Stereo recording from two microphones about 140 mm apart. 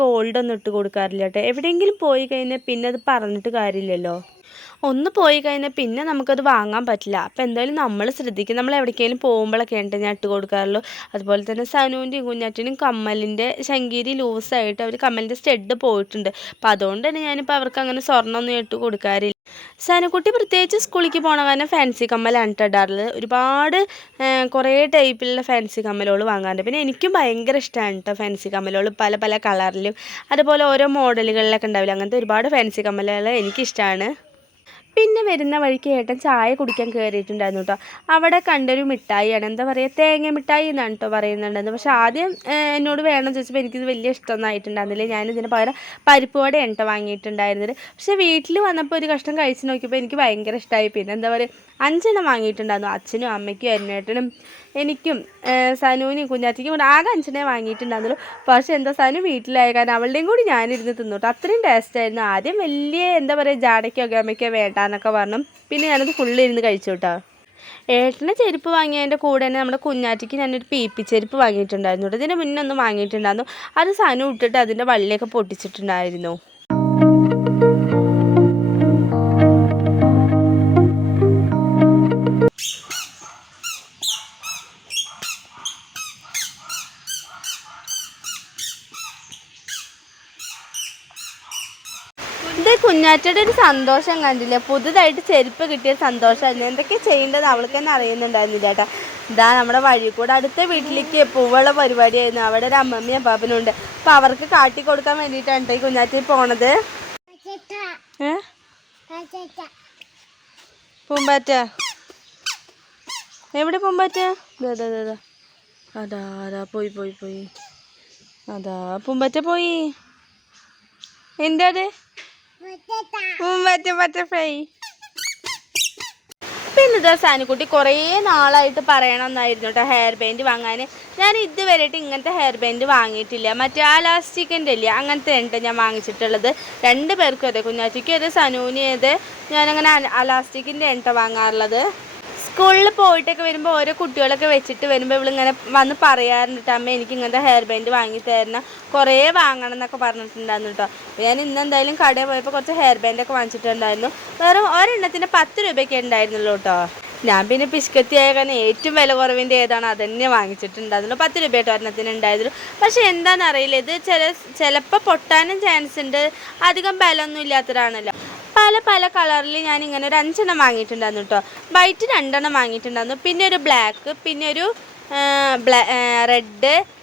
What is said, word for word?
ഗോൾഡൊന്നും ഇട്ട് കൊടുക്കാറില്ല കേട്ടോ. എവിടെയെങ്കിലും പോയി കഴിഞ്ഞാൽ പിന്നെ അത് പറഞ്ഞിട്ട് കാര്യമില്ലല്ലോ. ഒന്ന് പോയി കഴിഞ്ഞാൽ പിന്നെ നമുക്കത് വാങ്ങാൻ പറ്റില്ല. അപ്പോൾ എന്തായാലും നമ്മൾ ശ്രദ്ധിക്കും. നമ്മൾ എവിടേക്കെങ്കിലും പോകുമ്പോഴൊക്കെ ഉണ്ട് ഞാൻ ഇട്ട് കൊടുക്കാറുള്ളൂ. അതുപോലെ തന്നെ സനുവിൻ്റെയും കുഞ്ഞാറ്റിനും കമ്മലിൻ്റെ ശങ്കീരി ലൂസായിട്ട് അവർ കമ്മലിൻ്റെ സ്റ്റഡ് പോയിട്ടുണ്ട്. അപ്പോൾ അതുകൊണ്ട് തന്നെ ഞാനിപ്പോൾ അവർക്ക് അങ്ങനെ സ്വർണ്ണമൊന്നും ഇട്ട് കൊടുക്കാറില്ല. സനുക്കുട്ടി പ്രത്യേകിച്ച് സ്കൂളിലേക്ക് പോകണ കാരണം ഫാൻസി കമ്മലാണ് ഇട്ടിടാറുള്ളത്. ഒരുപാട് കുറേ ടൈപ്പിലുള്ള ഫാൻസി കമ്മലുകൾ വാങ്ങാറുണ്ട്. പിന്നെ എനിക്കും ഭയങ്കര ഇഷ്ടമാണ് കേട്ടോ ഫാൻസി കമ്മലുകൾ, പല പല കളറിലും അതുപോലെ ഓരോ മോഡലുകളിലൊക്കെ ഉണ്ടാവില്ല, അങ്ങനത്തെ ഒരുപാട് ഫാൻസി കമ്മലുകൾ എനിക്കിഷ്ടമാണ്. പിന്നെ വരുന്ന വഴിക്ക് ഏട്ടൻ ചായ കുടിക്കാൻ കയറിയിട്ടുണ്ടായിരുന്നു കേട്ടോ. അവിടെ കണ്ടൊരു മിഠായിയാണ്, എന്താ പറയുക, തേങ്ങ മിഠായി എന്നാണ് കേട്ടോ പറയുന്നുണ്ടായിരുന്നു. പക്ഷേ ആദ്യം എന്നോട് വേണം ചോദിച്ചപ്പോൾ എനിക്കിത് വലിയ ഇഷ്ടമൊന്നും ആയിട്ടുണ്ടായിരുന്നില്ല. ഞാനിതിന് പകരം പരിപ്പ് വടയാണ് കേട്ടോ വാങ്ങിയിട്ടുണ്ടായിരുന്നത്. പക്ഷേ വീട്ടിൽ വന്നപ്പോൾ ഒരു കഷ്ണം കഴിച്ച് നോക്കിയപ്പോൾ എനിക്ക് ഭയങ്കര ഇഷ്ടമായി. പിന്നെ എന്താ പറയുക, അഞ്ചെണ്ണം വാങ്ങിയിട്ടുണ്ടായിരുന്നു. അച്ഛനും അമ്മയ്ക്കും അരുണേട്ടനും എനിക്കും സനുവിനും കുഞ്ഞാറ്റിക്കും കൂടെ ആകെ അഞ്ചെണ്ണേ വാങ്ങിയിട്ടുണ്ടായിരുന്നുള്ളൂ. പക്ഷേ എന്താ സനു വീട്ടിലായ കാരണം അവളുടെയും കൂടി ഞാനിരുന്ന് തിന്നോട്ടോ. അത്രയും ടേസ്റ്റായിരുന്നു. ആദ്യം വലിയ എന്താ പറയുക ജാടയ്ക്കോ ഗമയ്ക്കോ വേണ്ടാന്നൊക്കെ പറഞ്ഞു. പിന്നെ ഞാനത് ഫുള്ള് ഇരുന്ന് കഴിച്ചു കേട്ടോ. ഏട്ടനെ ചെരുപ്പ് വാങ്ങിയതിൻ്റെ കൂടെ തന്നെ നമ്മുടെ കുഞ്ഞാറ്റിക്ക് ഞാനൊരു പി പി ചെരുപ്പ് വാങ്ങിയിട്ടുണ്ടായിരുന്നു കേട്ടോ. ഇതിന് മുന്നേ ഒന്ന് വാങ്ങിയിട്ടുണ്ടായിരുന്നു. അത് സനു ഇട്ടിട്ട് അതിൻ്റെ വള്ളിയൊക്കെ പൊട്ടിച്ചിട്ടുണ്ടായിരുന്നു. ഇത് കുഞ്ഞാറ്റയുടെ ഒരു സന്തോഷം കണ്ടില്ലേ, പുതുതായിട്ട് ചെരുപ്പ് കിട്ടിയ സന്തോഷമായിരുന്നു. എന്തൊക്കെ ചെയ്യേണ്ടത് അവൾക്ക് തന്നെ അറിയുന്നുണ്ടായിരുന്നില്ല കേട്ടോ. ഇതാ നമ്മുടെ വഴി കൂടെ അടുത്ത വീട്ടിലേക്ക് പൂവുള്ള പരിപാടിയായിരുന്നു. അവിടെ ഒരു അമ്മമ്മയും അപ്പാപ്പനും ഉണ്ട്. അപ്പോൾ അവർക്ക് കാട്ടി കൊടുക്കാൻ വേണ്ടിയിട്ടാണ് ഈ കുഞ്ഞാറ്റി പോണത്. ഏ പൂമ്പാറ്റ എവിടെ പൂമ്പാറ്റ? അതാ അതാ അതാ അതാ പോയി പോയി പോയി അതാ പൂമ്പാറ്റ പോയി. എന്താ അത്? ബട്ടർഫ്ലൈ. പിന്നെ ഇതാ സാനുക്കുട്ടി കുറേ നാളായിട്ട് പറയണമെന്നായിരുന്നു കേട്ടോ ഹെയർ ബാൻഡ് വാങ്ങാൻ. ഞാൻ ഇതുവരെയായിട്ട് ഇങ്ങനത്തെ ഹെയർ ബാൻഡ് വാങ്ങിയിട്ടില്ല. മറ്റേ ആ ലാസ്റ്റിക്കിൻ്റെ ഇല്ല, അങ്ങനത്തെ ഉണ്ട് ഞാൻ വാങ്ങിച്ചിട്ടുള്ളത്. രണ്ട് പേർക്കും അതെ, കുഞ്ഞാറ്റിക്കും അതെ സനുവിനും അതെ. ഞാനങ്ങനെ അലാസ്റ്റിക്കിൻ്റെ ഉണ്ട് വാങ്ങാറുള്ളത്. സ്കൂളിൽ പോയിട്ടൊക്കെ വരുമ്പോൾ ഓരോ കുട്ടികളൊക്കെ വെച്ചിട്ട് വരുമ്പോൾ ഇവളിങ്ങനെ വന്ന് പറയാറുണ്ട്, അമ്മ എനിക്ക് ഇങ്ങനത്തെ ഹെയർ ബാൻഡ് വാങ്ങി തരണം, കുറേ വാങ്ങണം എന്നൊക്കെ പറഞ്ഞിട്ടുണ്ടായിരുന്നു കേട്ടോ. ഞാൻ ഇന്നെന്തായാലും കടയിൽ പോയപ്പോൾ കുറച്ച് ഹെയർ ബാൻഡൊക്കെ വാങ്ങിച്ചിട്ടുണ്ടായിരുന്നു. വെറും ഒരെണ്ണത്തിന് പത്ത് രൂപയൊക്കെ ഉണ്ടായിരുന്നുള്ളൂ കേട്ടോ. ഞാൻ പിന്നെ പിശുക്കത്തിയായ കാരണം ഏറ്റവും വില കുറവിൻ്റെ ഏതാണ് അതന്നെ വാങ്ങിച്ചിട്ടുണ്ടായിരുന്നു. പത്ത് രൂപ കേട്ടോ ഒരെണ്ണത്തിന് ഉണ്ടായിരുന്നു. പക്ഷേ എന്താണെന്നറിയില്ല, ഇത് ചില ചിലപ്പോൾ പൊട്ടാനും ചാൻസ് ഉണ്ട്, അധികം ബലമൊന്നും ഇല്ലാത്തതാണല്ലോ. പല പല കളറിൽ ഞാൻ ഇങ്ങനെ ഒരു അഞ്ചെണ്ണം വാങ്ങിയിട്ടുണ്ടായിരുന്നു കേട്ടോ. വൈറ്റ് രണ്ടെണ്ണം വാങ്ങിയിട്ടുണ്ടായിരുന്നു, പിന്നെ ഒരു ബ്ലാക്ക്, പിന്നെ ഒരു ബ്ലാ റെഡ്,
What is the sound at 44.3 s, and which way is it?
A woman's voice, centre (ahead or behind).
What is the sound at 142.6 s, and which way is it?
Speech, 15° left (ahead or behind).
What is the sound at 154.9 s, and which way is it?
Speech, 10° left (ahead or behind).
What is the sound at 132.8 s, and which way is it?
Speech, 10° left (ahead or behind).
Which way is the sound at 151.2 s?
25° left (ahead or behind).